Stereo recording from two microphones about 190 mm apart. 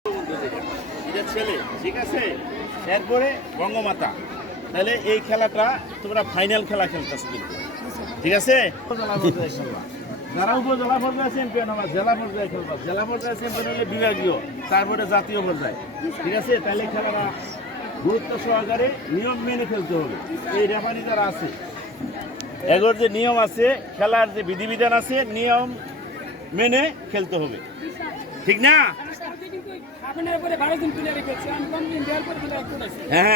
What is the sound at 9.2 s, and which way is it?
A man's voice, 45° right (ahead or behind).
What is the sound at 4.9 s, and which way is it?
Speech, 40° left (ahead or behind).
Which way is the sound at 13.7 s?
55° left (ahead or behind).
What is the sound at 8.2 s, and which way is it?
Speech, 40° left (ahead or behind).